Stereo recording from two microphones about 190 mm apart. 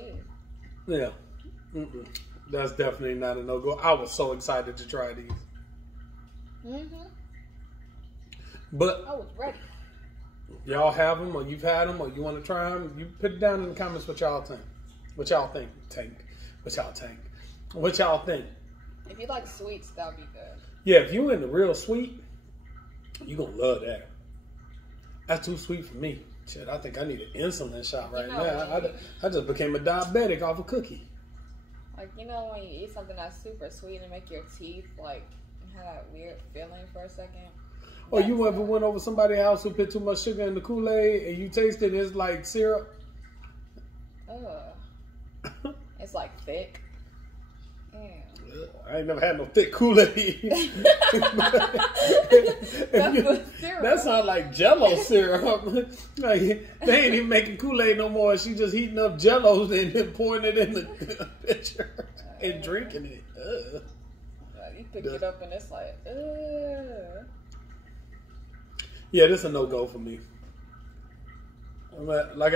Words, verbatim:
Yeah. Mm-mm. That's definitely not a no-go. I was so excited to try these. Mm-hmm. But I was ready. Y'all have them, or you've had them, or you want to try them, you put it down in the comments what y'all think. What y'all think, Tank? What y'all think? What y'all think? If you like sweets, that'll be good. Yeah, if you into real sweet, you gonna love that. That's too sweet for me. Shit, I think I need an insulin shot right you know, now. I, I just became a diabetic off a cookie. Like, you know when you eat something that's super sweet and make your teeth, like, have that weird feeling for a second? Oh, that's you ever good. Went over somebody's house who put too much sugar in the Kool-Aid and you tasted it's like syrup? Ugh. It's like thick. Ew. I ain't never had no thick Kool-Aid. That sounds like Jello syrup. Like, they ain't even making Kool-Aid no more. She just heating up Jellos and then pouring it in the pitcher and drinking it. Ugh. You pick it up and it's like, ugh. Yeah, this is a no-go for me. Like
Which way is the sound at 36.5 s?
15° right (ahead or behind).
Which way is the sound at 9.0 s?
10° right (ahead or behind).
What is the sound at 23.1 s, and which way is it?
Speech, 15° left (ahead or behind).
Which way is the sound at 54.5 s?
10° left (ahead or behind).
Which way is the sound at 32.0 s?
15° right (ahead or behind).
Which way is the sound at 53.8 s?
10° left (ahead or behind).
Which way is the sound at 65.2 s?
10° right (ahead or behind).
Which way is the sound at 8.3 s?
15° left (ahead or behind).